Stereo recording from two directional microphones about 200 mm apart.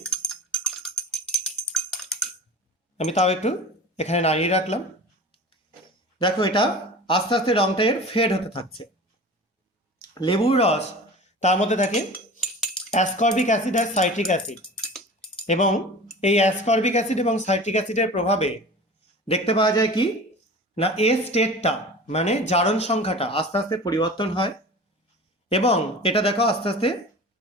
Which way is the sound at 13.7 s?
35° left (ahead or behind).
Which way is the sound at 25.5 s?
30° left (ahead or behind).